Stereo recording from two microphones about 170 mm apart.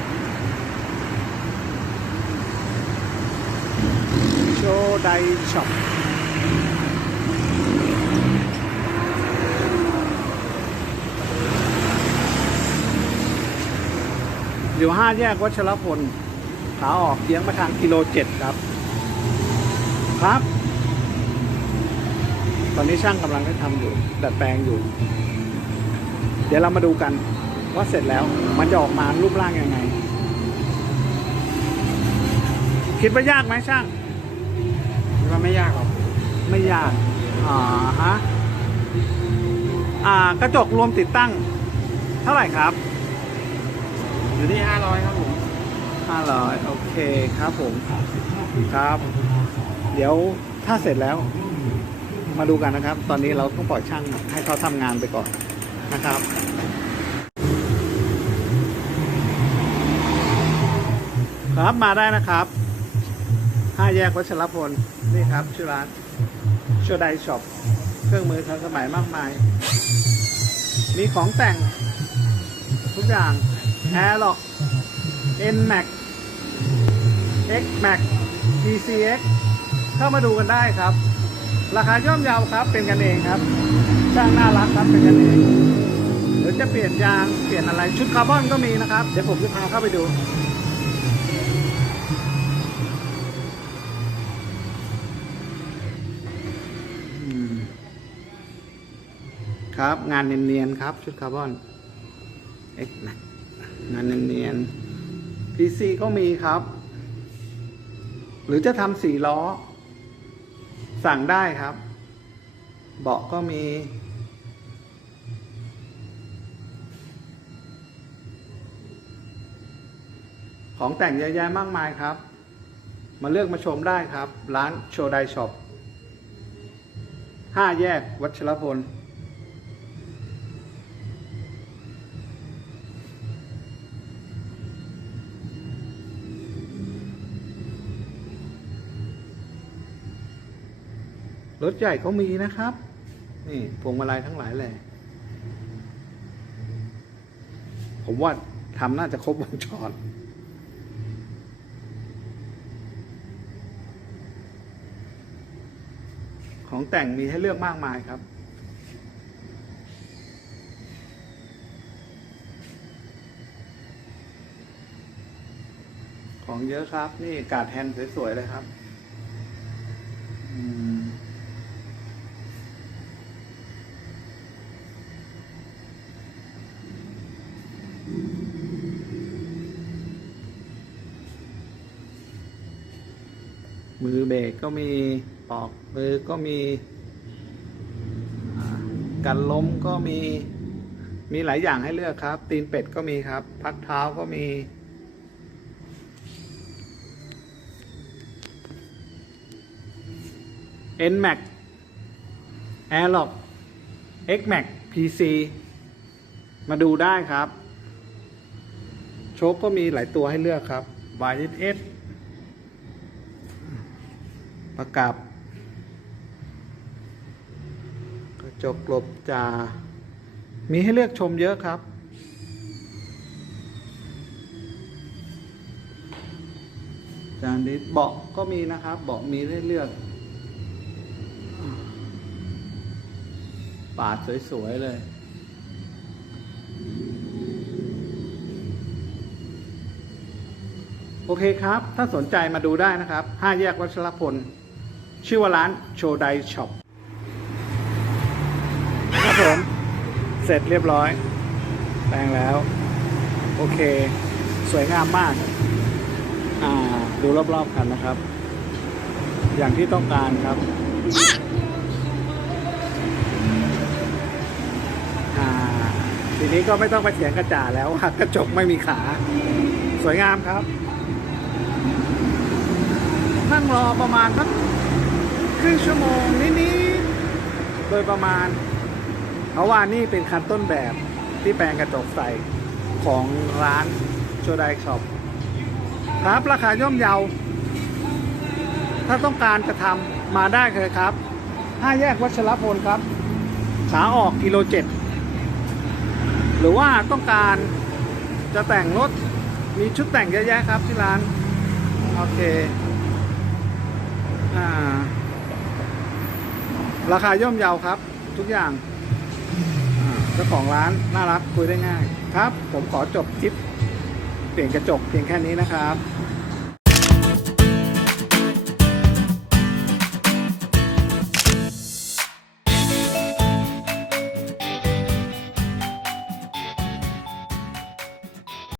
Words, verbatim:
Show Shop.อยู่ห้าแยกวัชรพลขาออกเยื้องมาทางกิโลเจ็ดครับครับตอนนี้ช่างกำลังได้ทำอยู่ดัดแปลงอยู่เดี๋ยวเรามาดูกันว่าเสร็จแล้วมันจะออกมารูปร่างยังไงคิดว่ายากไหมช่างคิดว่าไม่ยากหรอกไม่ยากอ่าฮะอ่ากระจกรวมติดตั้งเท่าไหร่ครับอยู่ที่ห้าร้อยครับผมห้าร้อยโอเคครับผมครับเดี๋ยวถ้าเสร็จแล้วมาดูกันนะครับตอนนี้เราต้องปล่อยช่างให้เขาทำงานไปก่อนนะครับครับมาได้นะครับห้าแยกวัชรพลนี่ครับชื่อร้านโชไดช็อปเครื่องมือทันสมัยมากมายมีของแต่งทุกอย่างแอร์ล็อก เอ็น แม็ก เอ็กซ์ แม็ก ดี ซี เอ็กซ์ เข้ามาดูกันได้ครับราคาย่อมเยาครับเป็นกันเองครับช่างน่ารักครับเป็นกันเองเดี๋ยวจะเปลี่ยนยางเปลี่ยนอะไรชุดคาร์บอนก็มีนะครับเดี๋ยวผมจะพาเข้าไปดูครับงานเนียนๆครับชุดคาร์บอน เอ็กซ์ แม็ก งานเนียนๆ พี ซี ก็มีครับหรือจะทำสี่ล้อสั่งได้ครับเบาะก็มีของแต่งเยอะแยะมากมายครับมาเลือกมาชมได้ครับร้านโชไดช็อปห้าแยกวัชรพลรถใหญ่ก็มีนะครับนี่พวงมาลัยทั้งหลายแหละผมว่าทำน่าจะครบวงจรของแต่งมีให้เลือกมากมายครับ ของเยอะครับนี่การ์ดแฮนด์สวยๆเลยครับอืมมือเบรกก็มีปอกมือก็มีกันล้มก็มีมีหลายอย่างให้เลือกครับตีนเป็ดก็มีครับพักเท้าก็มีเอ็น แม็ก Airlock เอ็กซ์ แม็ก พี ซี มาดูได้ครับโชคก็มีหลายตัวให้เลือกครับ วาย เอส เอส ประกับกระจกหลบจ่ามีให้เลือกชมเยอะครับจานดิสเบาะก็มีนะครับเบาะมีให้เลือกปาดสวยๆเลยโอเคครับถ้าสนใจมาดูได้นะครับห้าแยกวัชรพลชื่อว่าร้านโชไดช็อปครับผมเสร็จเรียบร้อยแปลงแล้วโอเคสวยงามมากอ่าดูรอบๆกันนะครับอย่างที่ต้องการครับอ่าทีนี้ก็ไม่ต้องไปเถียงกระจ่าแล้วว่ากระจกไม่มีขาสวยงามครับนั่งรอประมาณสักครึ่งชั่วโมงนิดๆโดยประมาณเพราะว่านี่เป็นคันต้นแบบที่แปลงกระจกใสของร้านโชไดช็อปครับราคาย่อมเยาถ้าต้องการจะทำมาได้เลยครับห้าแยกวัชรพลครับขาออกกิโลเจ็ดหรือว่าต้องการจะแต่งรถมีชุดแต่งเยอะแยะครับที่ร้านโอเคอ่าราคาย่อมเยาครับทุกอย่างเจ้าของร้านน่ารักคุยได้ง่ายครับผมขอจบคลิปเปลี่ยนกระจกเพียงแค่นี้นะครับ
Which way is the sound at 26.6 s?
5° right (ahead or behind).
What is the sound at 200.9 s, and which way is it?
A man's voice, 5° right (ahead or behind).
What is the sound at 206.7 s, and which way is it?
Speech, 10° right (ahead or behind).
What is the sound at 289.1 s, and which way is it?
Speech, centre (ahead or behind).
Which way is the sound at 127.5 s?
Centre (ahead or behind).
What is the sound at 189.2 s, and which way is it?
Speech, 15° right (ahead or behind).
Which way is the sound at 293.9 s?
Centre (ahead or behind).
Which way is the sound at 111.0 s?
Centre (ahead or behind).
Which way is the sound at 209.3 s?
5° left (ahead or behind).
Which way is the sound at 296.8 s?
Centre (ahead or behind).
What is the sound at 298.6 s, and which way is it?
Speech, 5° right (ahead or behind).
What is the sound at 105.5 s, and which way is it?
Speech, 15° right (ahead or behind).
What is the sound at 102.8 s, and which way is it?
A man's voice, 5° right (ahead or behind).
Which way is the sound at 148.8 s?
5° right (ahead or behind).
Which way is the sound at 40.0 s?
5° left (ahead or behind).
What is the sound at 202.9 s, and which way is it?
Speech, 5° right (ahead or behind).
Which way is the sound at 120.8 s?
20° right (ahead or behind).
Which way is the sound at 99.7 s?
Centre (ahead or behind).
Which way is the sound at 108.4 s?
5° right (ahead or behind).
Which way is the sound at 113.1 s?
20° right (ahead or behind).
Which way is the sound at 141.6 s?
5° right (ahead or behind).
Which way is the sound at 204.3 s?
5° right (ahead or behind).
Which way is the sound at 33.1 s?
5° left (ahead or behind).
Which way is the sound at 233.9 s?
30° right (ahead or behind).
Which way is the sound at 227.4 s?
15° right (ahead or behind).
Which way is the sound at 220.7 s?
Centre (ahead or behind).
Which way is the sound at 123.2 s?
10° right (ahead or behind).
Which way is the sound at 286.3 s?
10° right (ahead or behind).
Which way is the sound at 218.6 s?
15° right (ahead or behind).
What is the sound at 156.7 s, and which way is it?
A man's voice, 15° right (ahead or behind).